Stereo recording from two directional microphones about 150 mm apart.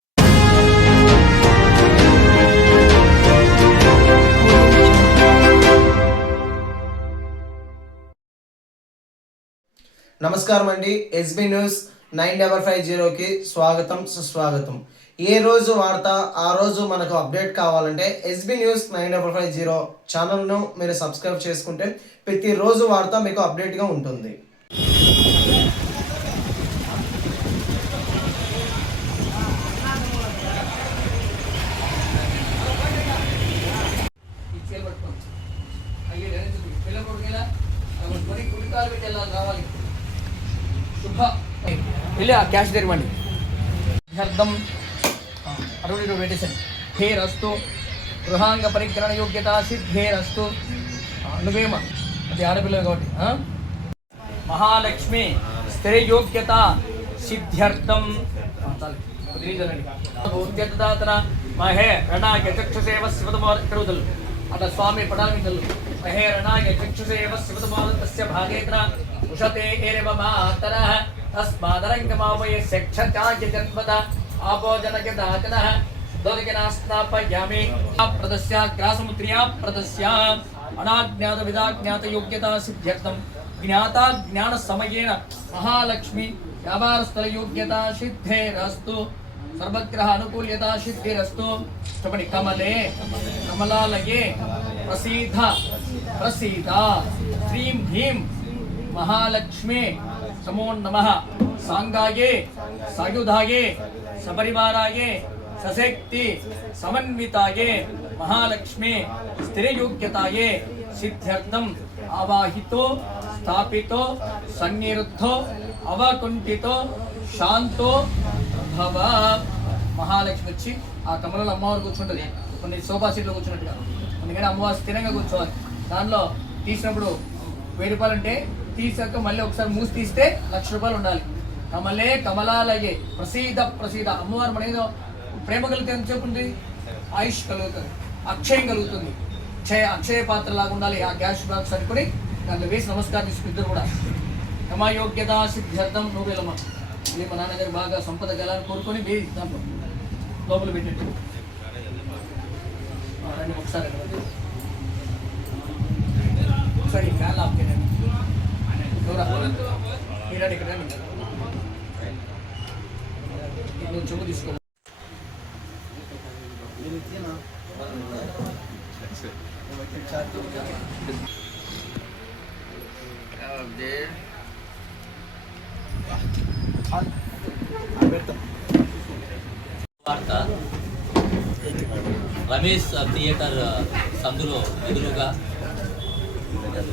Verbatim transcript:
నమస్కారం అండి. SB news nine double five జీరోకి స్వాగతం సుస్వాగతం. ఏ రోజు వార్త ఆ రోజు మనకు అప్డేట్ కావాలంటే SB news nine double five zero ఛానల్ను మీరు సబ్స్క్రైబ్ చేసుకుంటే ప్రతిరోజు వార్త మీకు అప్డేట్గా ఉంటుంది. క్యాష్ తెరవండి. అర్థం అరుణుడు పెట్టేసండి. హేరస్తు గృహాంగ పరిగ్రహణ యోగ్యత సిద్ధేరస్తు. నువ్వేమ అది ఆడపిల్లలు కాబట్టి మహాలక్ష్మి స్థిర యోగ్యత సిద్ధ్యర్థం యోగ్యతదాతన మహే రణాయ చక్షుసేవ శివతమారుదలు అట స్వామి పడామితలు మహే రణాయ చక్షుసేవ శివతమారుతస్య భాగేత్ర ఉషతే ఏరవ మాతరః తస్మాదరంగమావయ శక్షచాయ జన్మద ఆపోజనగదాచనః దోరికనాస్నాపయామి ప్రదస్య గ్రాసముత్రియా ప్రదస్య అనాజ్ఞాత విదాజ్ఞాత యోగ్యత సిద్ధ్యర్థం జ్ఞాత జ్ఞాన సమయేన మహాలక్ష్మి వ్యాపార స్థల యోగ్యత సిద్ధేరస్తు. సర్వగ్రహ అనుకూల్యత సిద్ధిరస్తు. చెప్పండి. కమలే కమలాలయే ప్రసీద ప్రసీద శ్రీం హ్రీం మహాలక్ష్మి నమో నమః. సాంగాయే సాయుధాయే సపరివారాయే సశక్తి సమన్వితాయే మహాలక్ష్మి స్థిరయోగ్యతాయే సిద్ధ్యర్థం ఆవాహితో స్థాపితో సన్నిరుద్ధో అవకుంఠితో శాంతో భవ. మహాలక్ష్మి వచ్చి ఆ కమలలో అమ్మవారు కూర్చుంటుంది. కొన్ని సోఫా సీట్లో కూర్చున్నట్టుగా, అందుకని అమ్మవారు స్థిరంగా కూర్చోవాలి. దానిలో తీసినప్పుడు వెయ్యి రూపాయలు అంటే తీసాక మళ్ళీ ఒకసారి మూసి తీస్తే లక్ష రూపాయలు ఉండాలి. కమలే కమలాలయే ప్రసీద ప్రసీద. అమ్మవారు మన ఏదో ప్రేమ కలిగితే ఎంత చెప్పుంది, ఆయుష్ కలుగుతుంది, అక్షయం కలుగుతుంది. క్షయ అక్షయ పాత్ర లాగా ఉండాలి. ఆ గ్యాస్ బాక్స్ అనుకుని దాంట్లో వేసి నమస్కారం తీసుకుంటారు కూడా. కమాయోగ్యత సిద్ధ్యర్థం. నువ్వు వెళ్ళమ్మా. ఇది మా నాన్నగారు బాగా సంపద గలాన్ని కోరుకొని వేసి దాంట్లో లోపల పెట్టినట్టు రండి ఒకసారి ఒకసారి ఫ్యాన్ ఆఫ్ చేయండి. మీరండి ఇక్కడ నువ్వు చెవు తీసుకో. వార్త రమేష్ థియేటర్ సందులో ఎదురుగా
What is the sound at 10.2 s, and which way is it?
Speech, 30° left (ahead or behind).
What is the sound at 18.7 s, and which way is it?
Speech, 30° left (ahead or behind).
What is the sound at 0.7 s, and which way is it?
Music, centre (ahead or behind).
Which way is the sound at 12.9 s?
30° left (ahead or behind).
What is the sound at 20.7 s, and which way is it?
Speech, 30° left (ahead or behind).